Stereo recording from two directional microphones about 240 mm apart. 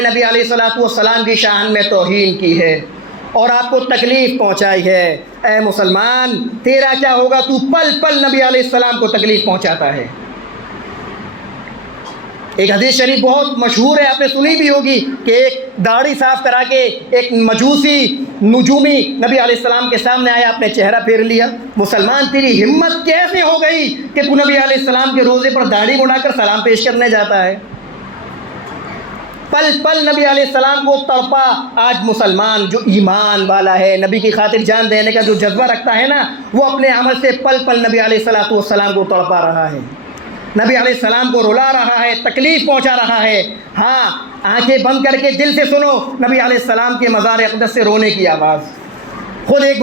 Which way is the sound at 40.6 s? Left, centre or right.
Right.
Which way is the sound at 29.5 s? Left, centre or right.
Right.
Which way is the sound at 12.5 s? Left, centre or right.
Right.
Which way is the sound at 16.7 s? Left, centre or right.
Right.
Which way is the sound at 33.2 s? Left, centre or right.
Right.